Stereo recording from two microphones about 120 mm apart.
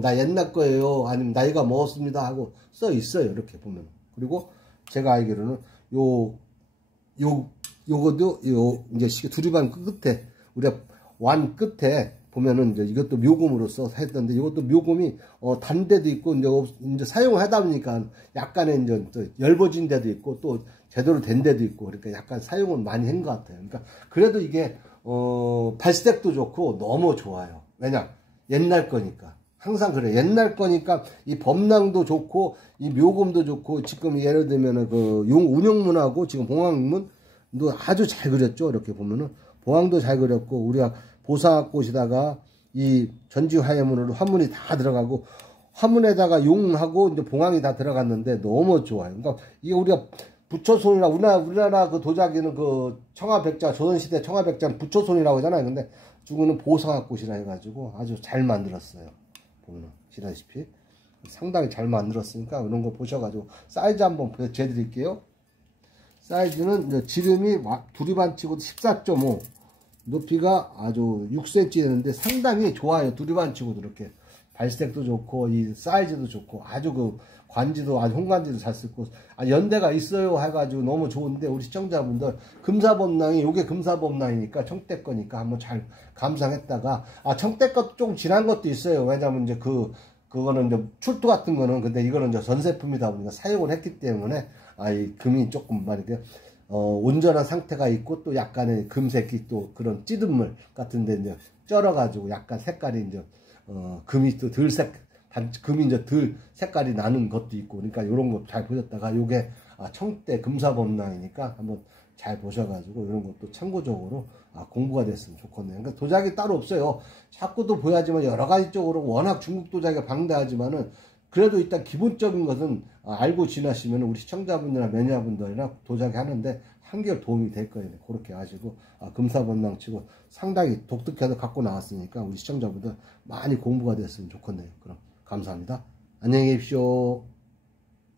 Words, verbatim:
나 옛날 거예요. 아니면 나이가 먹었습니다 하고 써 있어요. 이렇게 보면. 그리고 제가 알기로는 요, 요, 요것도 요 이제 시계 두리반 끝에 우리가 완 끝에 보면은 이제 이것도 묘금으로서 했던데 이것도 묘금이 어 단 데도 있고 이제, 이제 사용을 하다 보니까 약간의 이제 또 엷어진 데도 있고 또 제대로 된 데도 있고 그러니까 약간 사용을 많이 한 것 같아요. 그러니까 그래도 이게 어 발색도 좋고 너무 좋아요. 왜냐 옛날 거니까 항상 그래. 옛날 거니까 이 범랑도 좋고 이 묘금도 좋고 지금 예를 들면은 그 용 운영문하고 지금 봉황문도 아주 잘 그렸죠. 이렇게 보면은 봉황도 잘 그렸고 우리가 보사꽃에다가 이 전지화해문으로 화문이 다 들어가고 화문에다가 용하고 이제 봉황이 다 들어갔는데 너무 좋아요. 그러니까 이게 우리가 부처손이라 우리나라 우리나라 그 도자기는 그 청아백자 조선시대 청아백자는 부처손이라고 하잖아요. 근데 중국은 보사꽃이라 해가지고 아주 잘 만들었어요. 보면 아시다시피 상당히 잘 만들었으니까 이런 거 보셔가지고 사이즈 한번 재드릴게요. 사이즈는 이제 지름이 두리반치고 십사 점 오, 높이가 아주 육 센티미터 되는데 상당히 좋아요. 두리반치고도 이렇게 발색도 좋고 이 사이즈도 좋고 아주 그 관지도 아주 홍관지도 잘 쓰고 아 연대가 있어요 해가지고 너무 좋은데 우리 시청자분들 금사범랑이 요게 금사범랑이니까 청대 거니까 한번 잘 감상했다가 아 청대 것도 조금 지난 것도 있어요. 왜냐면 이제 그 그거는 이제 출토 같은 거는 근데 이거는 이제 전세품이다 보니까 사용을 했기 때문에 아 이 금이 조금 막 이렇게 어 온전한 상태가 있고 또 약간의 금색이 또 그런 찌든물 같은데 이제 쩔어가지고 약간 색깔이 이제 어 금이 또 덜 색 금이 이제 덜 색깔이 나는 것도 있고 그러니까 이런 거 잘 보셨다가 요게 아 청대 금사범랑이니까 한번 잘 보셔가지고 이런 것도 참고적으로 아 공부가 됐으면 좋겠네요. 그러니까 도자기 따로 없어요. 자꾸도 보여야지만 여러 가지 쪽으로 워낙 중국 도자기가 방대하지만은 그래도 일단 기본적인 것은 알고 지나시면 우리 시청자분들이나 매니아분들이나 도자기 하는데 한결 도움이 될 거예요. 그렇게 아시고 아, 금사범랑 치고 상당히 독특해서 갖고 나왔으니까 우리 시청자분들 많이 공부가 됐으면 좋겠네요. 그럼 감사합니다. 안녕히 계십시오.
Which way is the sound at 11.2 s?
20° right (ahead or behind).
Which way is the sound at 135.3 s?
25° right (ahead or behind).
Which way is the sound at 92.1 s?
25° right (ahead or behind).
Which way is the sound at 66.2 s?
25° right (ahead or behind).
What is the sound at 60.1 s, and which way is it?
Speech, 20° right (ahead or behind).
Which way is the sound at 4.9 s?
25° right (ahead or behind).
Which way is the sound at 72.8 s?
5° right (ahead or behind).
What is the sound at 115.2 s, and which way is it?
A man's voice, 25° right (ahead or behind).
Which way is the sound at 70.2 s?
45° right (ahead or behind).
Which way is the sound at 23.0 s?
15° right (ahead or behind).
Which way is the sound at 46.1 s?
25° right (ahead or behind).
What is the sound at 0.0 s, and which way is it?
Speech, 30° right (ahead or behind).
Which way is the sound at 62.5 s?
5° right (ahead or behind).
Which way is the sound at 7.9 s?
30° right (ahead or behind).